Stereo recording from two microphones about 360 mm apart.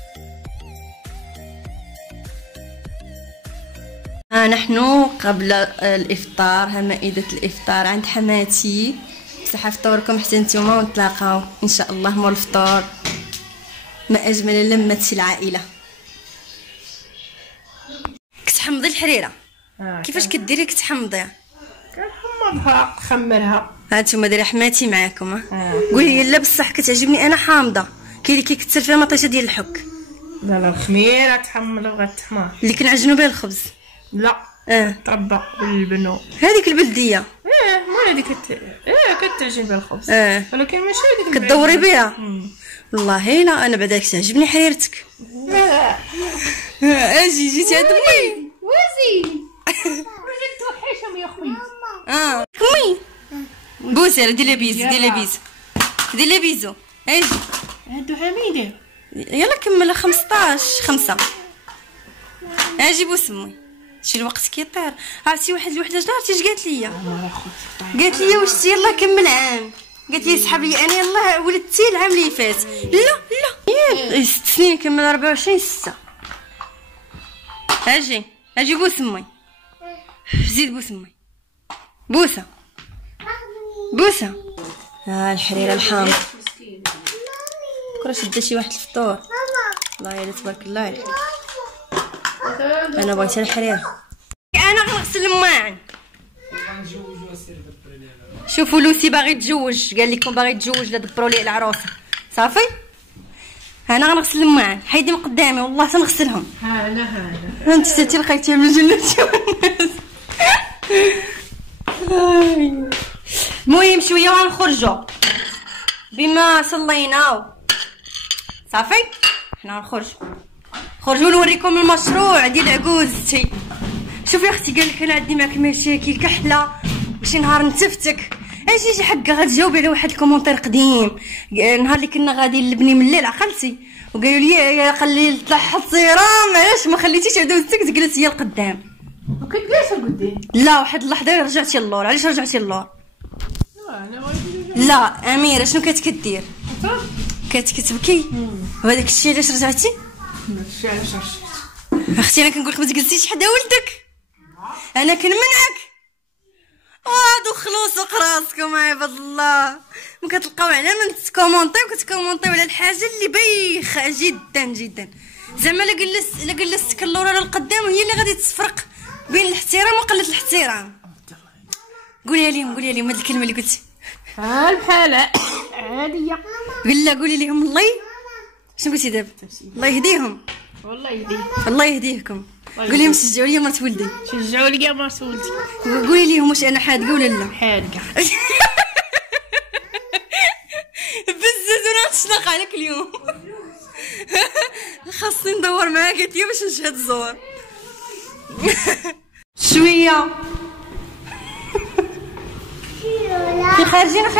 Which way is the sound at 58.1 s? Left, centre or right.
Centre.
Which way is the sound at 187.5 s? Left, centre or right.
Centre.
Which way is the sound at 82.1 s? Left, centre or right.
Centre.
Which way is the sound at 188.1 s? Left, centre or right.
Centre.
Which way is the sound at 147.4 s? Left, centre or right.
Centre.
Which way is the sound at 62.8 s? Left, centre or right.
Centre.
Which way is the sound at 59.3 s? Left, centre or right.
Centre.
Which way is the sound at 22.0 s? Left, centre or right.
Right.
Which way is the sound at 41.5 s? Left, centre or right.
Centre.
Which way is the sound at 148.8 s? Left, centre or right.
Centre.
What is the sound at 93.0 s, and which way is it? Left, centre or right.
Speech, centre.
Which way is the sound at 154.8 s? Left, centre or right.
Centre.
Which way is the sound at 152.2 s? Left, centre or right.
Centre.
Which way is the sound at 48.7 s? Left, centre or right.
Right.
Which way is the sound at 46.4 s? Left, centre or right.
Centre.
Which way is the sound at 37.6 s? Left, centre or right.
Right.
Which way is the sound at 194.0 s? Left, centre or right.
Centre.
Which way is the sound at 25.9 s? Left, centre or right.
Centre.